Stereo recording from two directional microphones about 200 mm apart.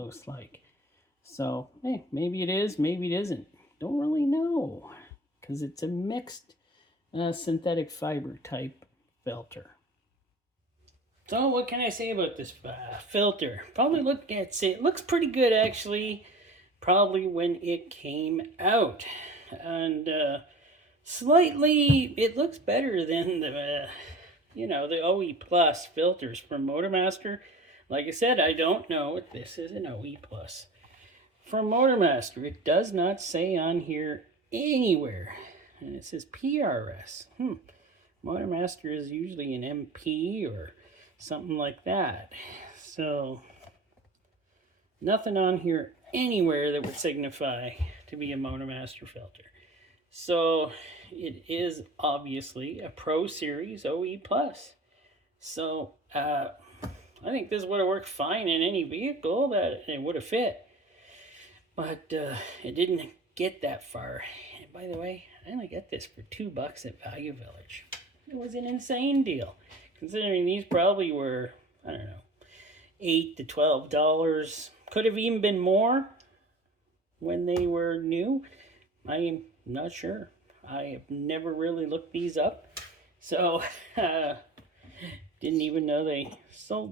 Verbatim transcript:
looks like. So, hey, maybe it is, maybe it isn't. Don't really know, because it's a mixed uh, synthetic fiber type filter. So what can I say about this uh, filter? Probably look at say it looks pretty good actually. Probably when it came out, and uh, slightly it looks better than the uh, you know the O E Plus filters from Motormaster. Like I said, I don't know if this is an O E Plus from Motormaster. It does not say on here anywhere, and it says P R S. Hmm. Motormaster is usually an M P or something like that. So nothing on here anywhere that would signify to be a Motormaster filter. So it is obviously a Pro Series O E Plus. So uh, I think this would have worked fine in any vehicle that it would have fit. But uh, it didn't get that far. And by the way, I only got this for two bucks at Value Village. It was an insane deal, considering these probably were, I don't know, eight to twelve dollars. Could have even been more when they were new. I'm not sure. I have never really looked these up, so uh, didn't even know they sold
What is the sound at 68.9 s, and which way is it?
Speech, 40° right (ahead or behind).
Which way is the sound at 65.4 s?
35° right (ahead or behind).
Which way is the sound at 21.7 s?
35° right (ahead or behind).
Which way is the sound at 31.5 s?
40° right (ahead or behind).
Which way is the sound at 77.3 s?
35° right (ahead or behind).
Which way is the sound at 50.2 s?
35° right (ahead or behind).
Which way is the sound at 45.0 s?
40° right (ahead or behind).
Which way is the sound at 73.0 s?
35° right (ahead or behind).